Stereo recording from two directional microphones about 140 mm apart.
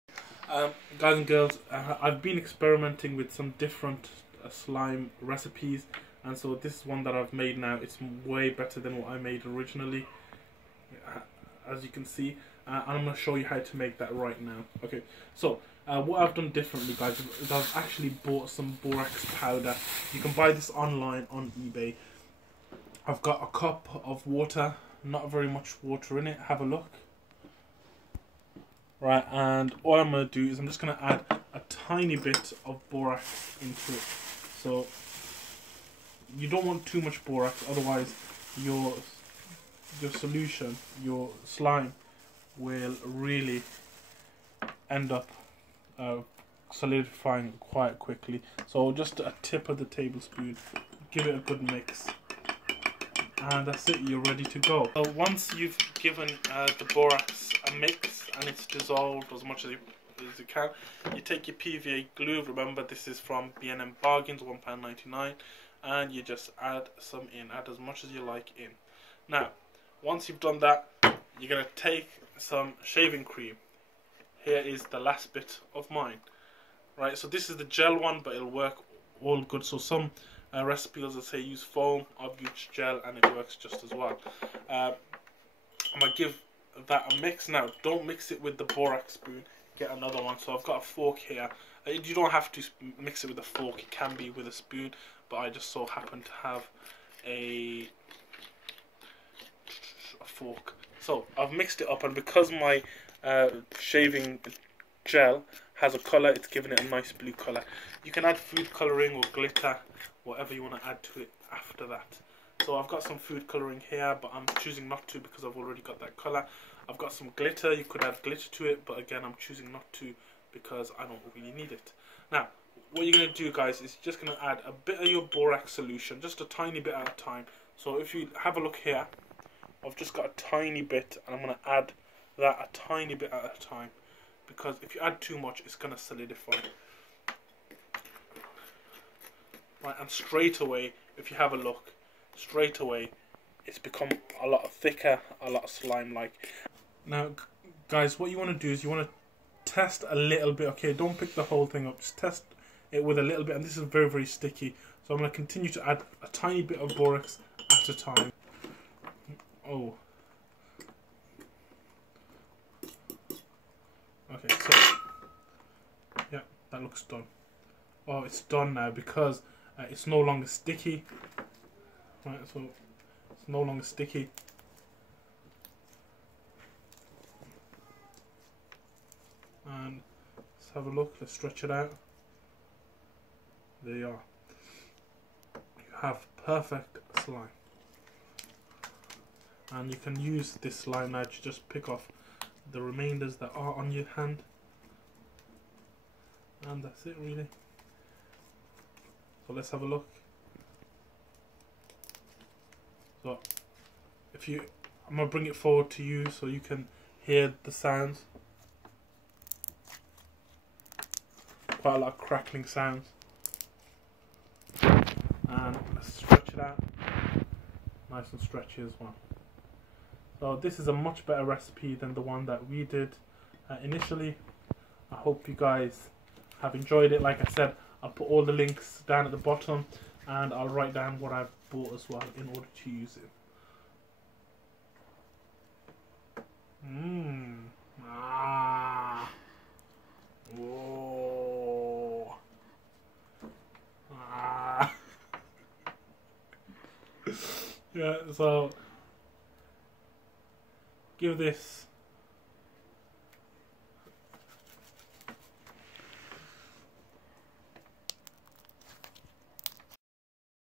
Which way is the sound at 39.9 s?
Centre (ahead or behind).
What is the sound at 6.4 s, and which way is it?
Speech, 5° left (ahead or behind).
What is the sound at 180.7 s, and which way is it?
Speech, centre (ahead or behind).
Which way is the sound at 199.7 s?
10° left (ahead or behind).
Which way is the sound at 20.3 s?
5° left (ahead or behind).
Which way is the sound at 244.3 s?
Centre (ahead or behind).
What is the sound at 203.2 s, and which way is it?
Speech, centre (ahead or behind).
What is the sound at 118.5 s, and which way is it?
Speech, 10° left (ahead or behind).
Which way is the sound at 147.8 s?
10° left (ahead or behind).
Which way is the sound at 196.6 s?
10° left (ahead or behind).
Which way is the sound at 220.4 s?
15° left (ahead or behind).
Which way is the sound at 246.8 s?
Centre (ahead or behind).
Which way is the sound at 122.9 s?
Centre (ahead or behind).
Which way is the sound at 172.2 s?
5° left (ahead or behind).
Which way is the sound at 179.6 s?
Centre (ahead or behind).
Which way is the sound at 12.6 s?
5° left (ahead or behind).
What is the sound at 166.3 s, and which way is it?
Speech, 5° left (ahead or behind).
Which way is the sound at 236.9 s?
5° left (ahead or behind).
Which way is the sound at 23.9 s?
5° left (ahead or behind).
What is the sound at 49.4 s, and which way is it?
Speech, centre (ahead or behind).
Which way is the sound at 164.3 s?
5° left (ahead or behind).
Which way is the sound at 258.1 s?
25° left (ahead or behind).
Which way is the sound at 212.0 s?
10° left (ahead or behind).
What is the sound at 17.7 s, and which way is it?
Speech, 5° left (ahead or behind).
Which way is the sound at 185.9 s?
Centre (ahead or behind).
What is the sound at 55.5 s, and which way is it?
Speech, centre (ahead or behind).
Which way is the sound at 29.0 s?
Centre (ahead or behind).